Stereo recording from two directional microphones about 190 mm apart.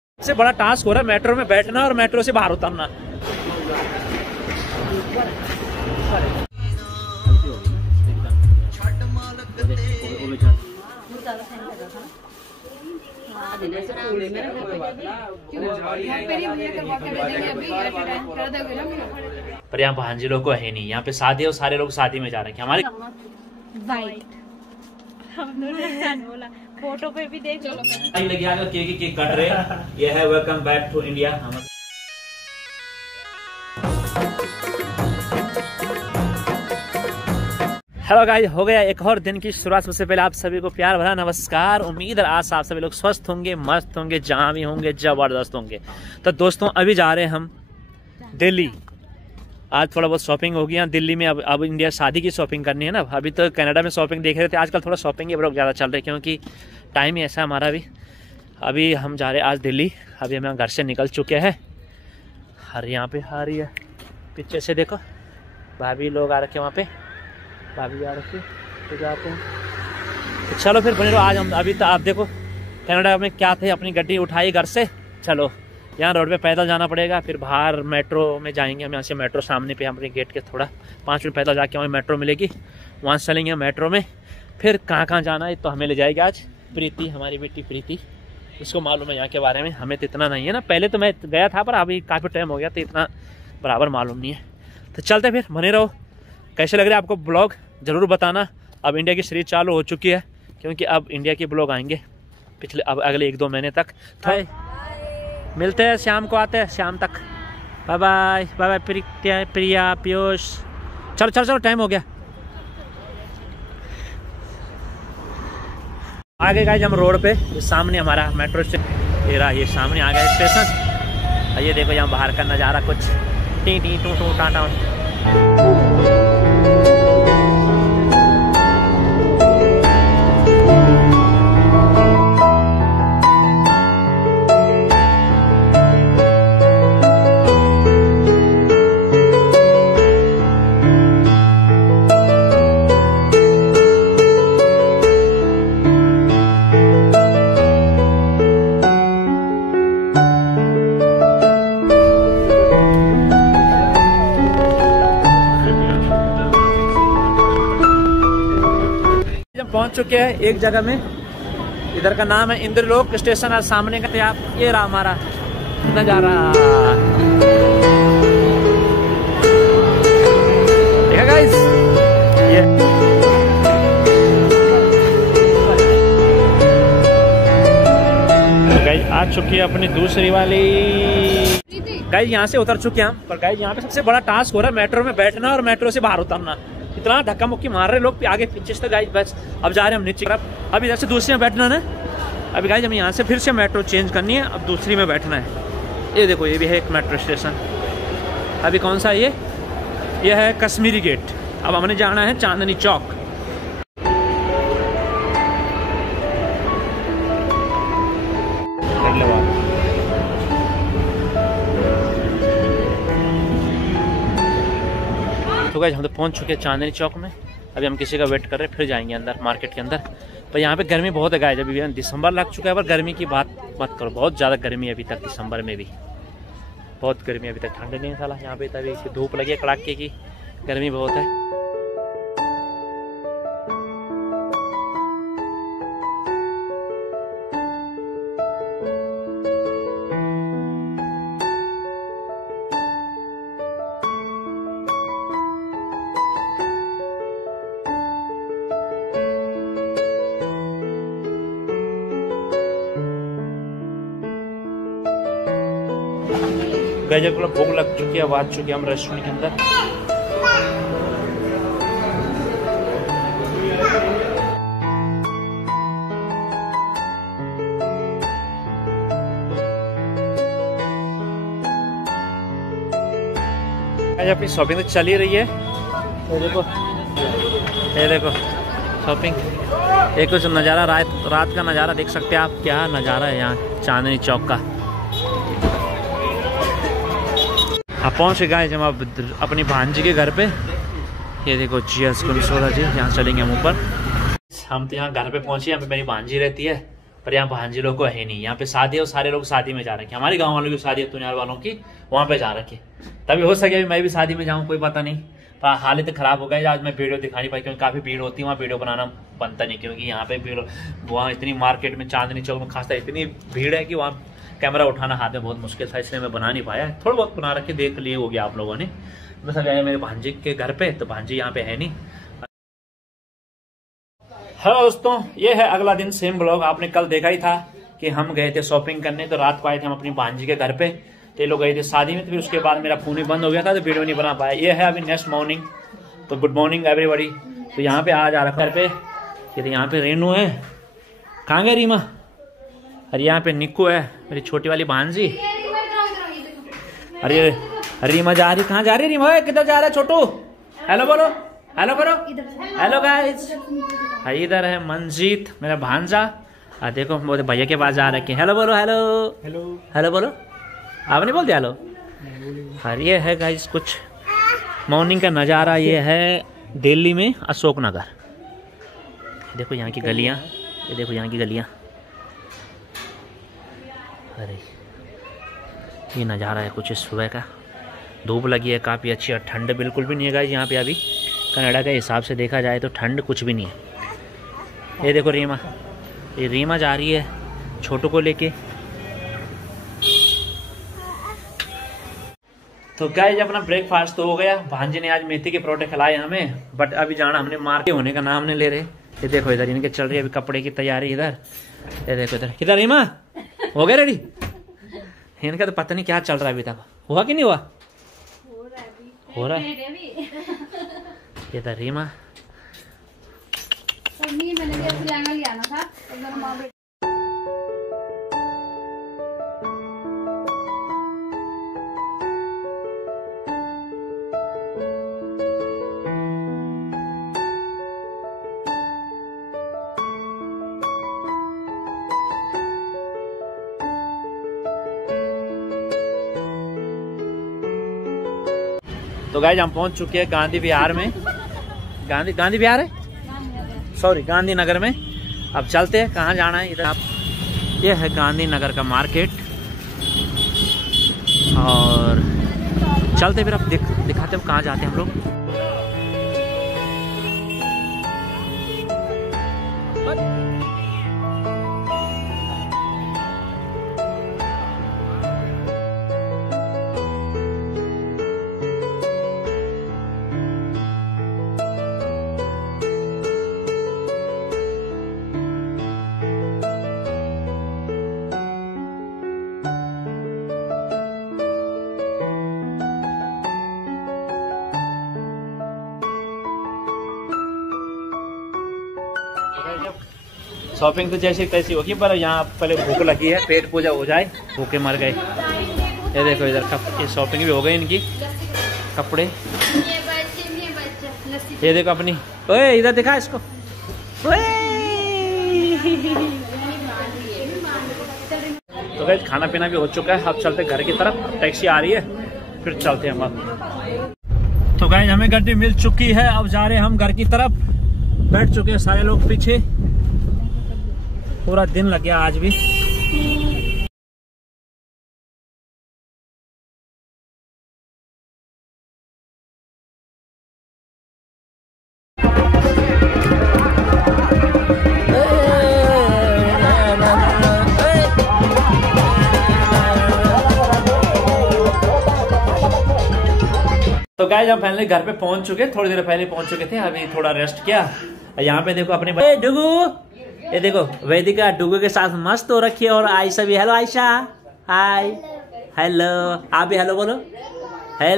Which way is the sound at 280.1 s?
10° right (ahead or behind).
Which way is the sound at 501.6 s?
20° right (ahead or behind).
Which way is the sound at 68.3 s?
15° right (ahead or behind).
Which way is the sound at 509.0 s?
5° right (ahead or behind).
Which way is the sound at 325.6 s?
5° right (ahead or behind).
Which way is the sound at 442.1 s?
5° right (ahead or behind).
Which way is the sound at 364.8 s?
15° right (ahead or behind).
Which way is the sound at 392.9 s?
5° right (ahead or behind).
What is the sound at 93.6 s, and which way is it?
Speech, 5° left (ahead or behind).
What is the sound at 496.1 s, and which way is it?
Speech, 20° right (ahead or behind).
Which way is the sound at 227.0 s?
5° right (ahead or behind).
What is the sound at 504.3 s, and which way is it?
Cat, 15° right (ahead or behind).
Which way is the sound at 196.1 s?
20° right (ahead or behind).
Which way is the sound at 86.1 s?
20° left (ahead or behind).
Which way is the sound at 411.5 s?
10° right (ahead or behind).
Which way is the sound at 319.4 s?
20° right (ahead or behind).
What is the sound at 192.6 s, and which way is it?
Speech, 10° right (ahead or behind).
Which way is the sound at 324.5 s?
5° right (ahead or behind).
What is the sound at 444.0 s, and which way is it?
Speech, 15° right (ahead or behind).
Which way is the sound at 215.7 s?
Centre (ahead or behind).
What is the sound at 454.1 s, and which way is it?
Speech, 20° right (ahead or behind).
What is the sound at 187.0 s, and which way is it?
Speech, 5° left (ahead or behind).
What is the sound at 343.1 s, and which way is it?
A man's voice, 25° right (ahead or behind).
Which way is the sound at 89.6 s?
5° left (ahead or behind).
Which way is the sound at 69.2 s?
15° right (ahead or behind).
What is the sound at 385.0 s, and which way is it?
A man's voice, 10° right (ahead or behind).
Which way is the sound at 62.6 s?
Centre (ahead or behind).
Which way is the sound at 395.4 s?
5° right (ahead or behind).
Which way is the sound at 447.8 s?
15° right (ahead or behind).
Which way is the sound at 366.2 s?
35° right (ahead or behind).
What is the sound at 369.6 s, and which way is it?
Speech, 15° right (ahead or behind).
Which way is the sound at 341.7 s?
40° right (ahead or behind).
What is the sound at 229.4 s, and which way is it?
Speech, 5° left (ahead or behind).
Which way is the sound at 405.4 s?
10° right (ahead or behind).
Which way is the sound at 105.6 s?
5° right (ahead or behind).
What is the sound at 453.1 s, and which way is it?
Speech, 10° right (ahead or behind).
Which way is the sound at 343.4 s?
10° right (ahead or behind).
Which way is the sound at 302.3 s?
Centre (ahead or behind).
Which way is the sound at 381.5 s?
Centre (ahead or behind).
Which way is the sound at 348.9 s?
10° right (ahead or behind).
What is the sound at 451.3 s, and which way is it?
Speech, centre (ahead or behind).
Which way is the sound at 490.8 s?
5° right (ahead or behind).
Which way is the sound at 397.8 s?
25° right (ahead or behind).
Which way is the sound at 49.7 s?
Centre (ahead or behind).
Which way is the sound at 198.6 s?
20° right (ahead or behind).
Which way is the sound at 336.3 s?
5° right (ahead or behind).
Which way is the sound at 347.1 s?
10° right (ahead or behind).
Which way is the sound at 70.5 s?
5° left (ahead or behind).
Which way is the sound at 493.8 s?
5° right (ahead or behind).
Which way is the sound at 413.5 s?
25° right (ahead or behind).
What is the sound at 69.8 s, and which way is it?
Vehicle, 15° right (ahead or behind).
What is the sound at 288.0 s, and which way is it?
Speech, 10° right (ahead or behind).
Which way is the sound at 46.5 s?
Centre (ahead or behind).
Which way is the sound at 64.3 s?
5° left (ahead or behind).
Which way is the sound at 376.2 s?
10° right (ahead or behind).